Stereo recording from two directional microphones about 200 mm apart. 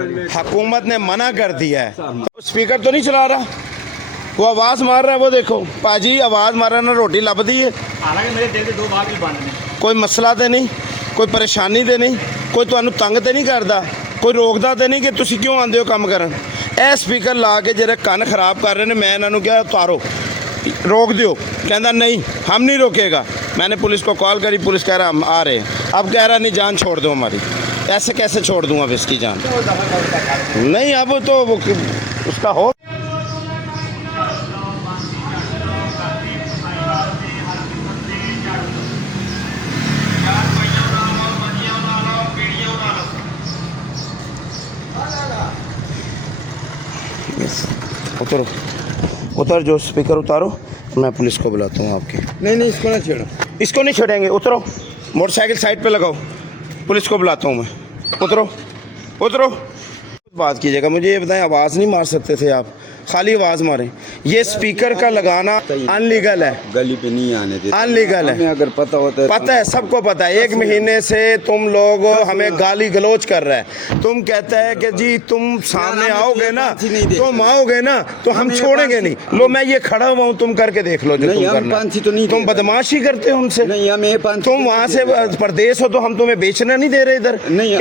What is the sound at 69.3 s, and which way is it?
Speech, 40° left (ahead or behind).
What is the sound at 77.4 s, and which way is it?
A man's voice, 55° left (ahead or behind).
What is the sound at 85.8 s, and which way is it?
Speech, 40° left (ahead or behind).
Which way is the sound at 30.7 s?
35° left (ahead or behind).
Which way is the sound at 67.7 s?
50° left (ahead or behind).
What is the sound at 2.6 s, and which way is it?
Speech, 25° left (ahead or behind).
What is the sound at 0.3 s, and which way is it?
A man's voice, 70° left (ahead or behind).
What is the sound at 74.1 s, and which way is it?
Speech, 85° left.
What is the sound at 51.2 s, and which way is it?
Speech, 60° left (ahead or behind).